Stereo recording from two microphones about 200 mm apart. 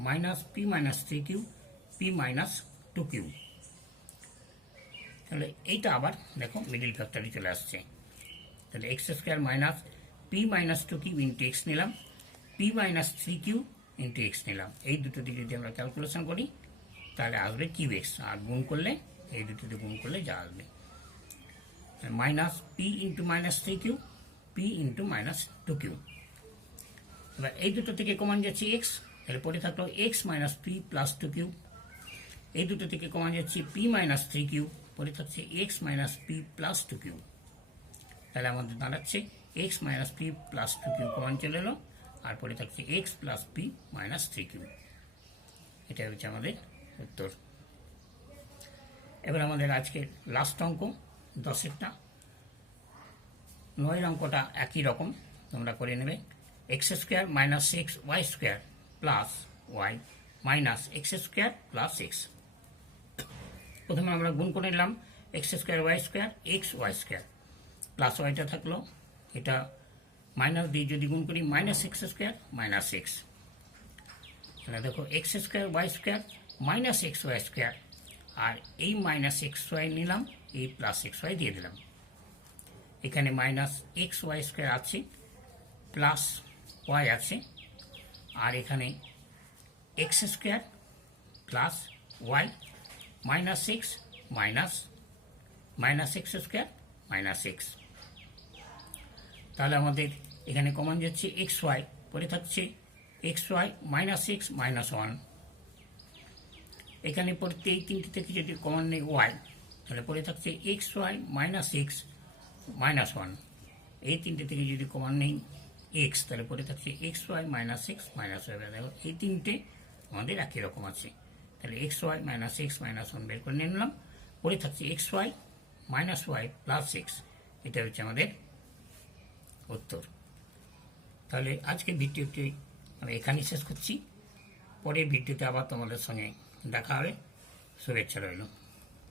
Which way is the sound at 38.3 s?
55° left (ahead or behind).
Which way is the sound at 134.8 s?
55° left (ahead or behind).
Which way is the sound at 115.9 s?
55° left (ahead or behind).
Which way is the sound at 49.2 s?
55° left (ahead or behind).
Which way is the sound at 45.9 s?
55° left (ahead or behind).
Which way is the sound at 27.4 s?
55° left (ahead or behind).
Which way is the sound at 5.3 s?
55° left (ahead or behind).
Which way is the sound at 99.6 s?
55° left (ahead or behind).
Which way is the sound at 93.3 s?
55° left (ahead or behind).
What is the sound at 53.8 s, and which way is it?
Speech, 55° left (ahead or behind).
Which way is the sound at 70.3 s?
55° left (ahead or behind).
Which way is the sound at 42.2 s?
55° left (ahead or behind).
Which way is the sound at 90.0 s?
55° left (ahead or behind).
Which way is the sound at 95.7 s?
55° left (ahead or behind).